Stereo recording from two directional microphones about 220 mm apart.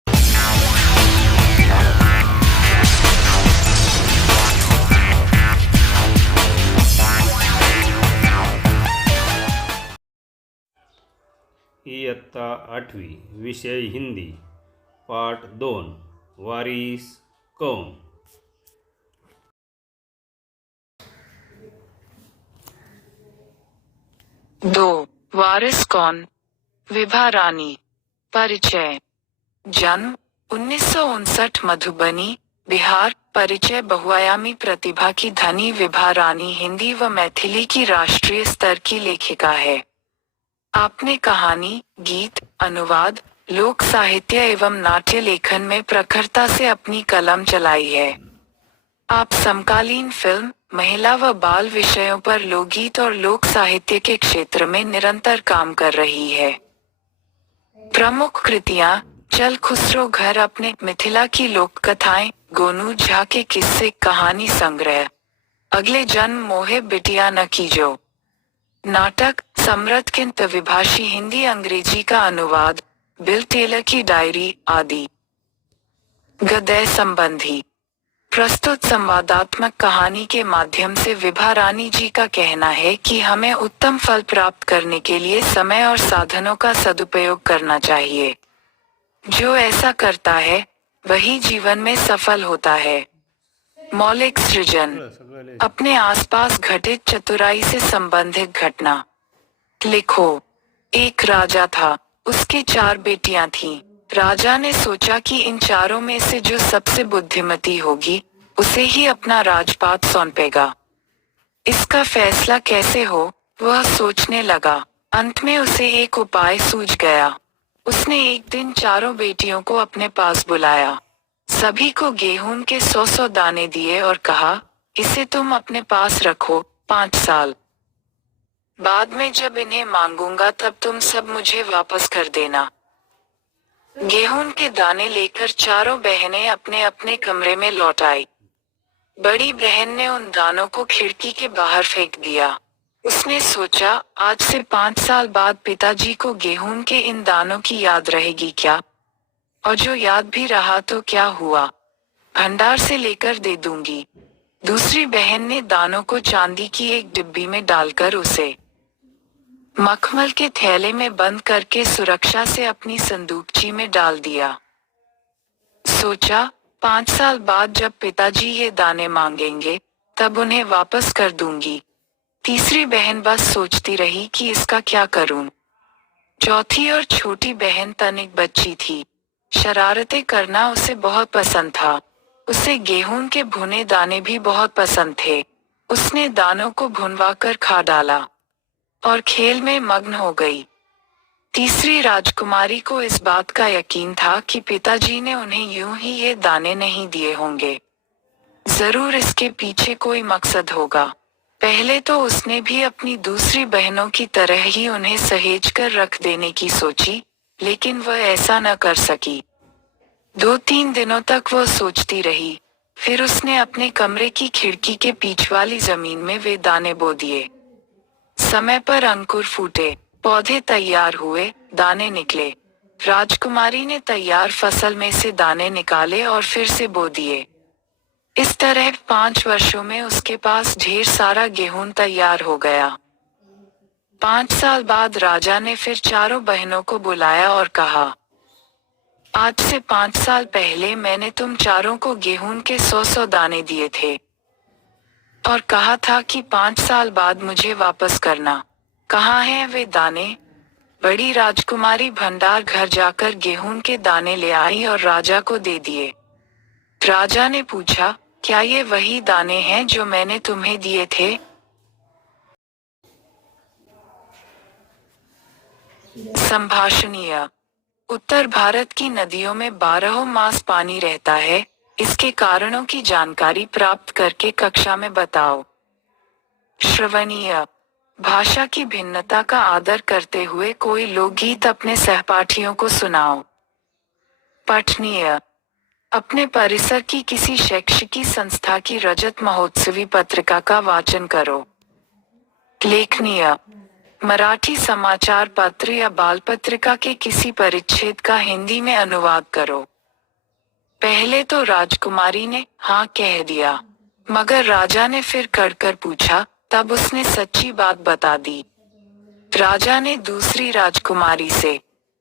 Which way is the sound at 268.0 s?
50° left (ahead or behind).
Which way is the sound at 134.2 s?
55° left (ahead or behind).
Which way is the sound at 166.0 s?
55° left (ahead or behind).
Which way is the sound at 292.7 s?
50° left (ahead or behind).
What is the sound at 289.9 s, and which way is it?
A woman's voice, 50° left (ahead or behind).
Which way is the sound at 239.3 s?
55° left (ahead or behind).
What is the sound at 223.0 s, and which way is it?
A woman's voice, 50° left (ahead or behind).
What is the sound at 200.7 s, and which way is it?
Speech, 50° left (ahead or behind).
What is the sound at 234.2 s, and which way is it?
A woman's voice, 50° left (ahead or behind).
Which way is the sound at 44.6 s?
50° left (ahead or behind).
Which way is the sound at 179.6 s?
55° left (ahead or behind).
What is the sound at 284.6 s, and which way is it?
Speech, 50° left (ahead or behind).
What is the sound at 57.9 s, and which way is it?
A woman's voice, 50° left (ahead or behind).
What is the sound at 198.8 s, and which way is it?
Speech, 50° left (ahead or behind).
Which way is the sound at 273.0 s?
75° left (ahead or behind).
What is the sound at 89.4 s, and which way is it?
Speech, 50° left (ahead or behind).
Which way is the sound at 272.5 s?
55° left (ahead or behind).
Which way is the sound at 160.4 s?
55° left (ahead or behind).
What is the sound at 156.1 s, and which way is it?
A woman's voice, 55° left (ahead or behind).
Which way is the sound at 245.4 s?
50° left (ahead or behind).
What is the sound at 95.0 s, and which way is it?
A man's voice, 5° right (ahead or behind).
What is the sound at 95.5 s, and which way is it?
Speech, 50° left (ahead or behind).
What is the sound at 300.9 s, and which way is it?
A woman's voice, 60° left (ahead or behind).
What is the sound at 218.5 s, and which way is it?
Speech, 50° left (ahead or behind).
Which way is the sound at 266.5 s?
65° left (ahead or behind).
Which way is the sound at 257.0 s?
55° left (ahead or behind).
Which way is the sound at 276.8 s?
55° left (ahead or behind).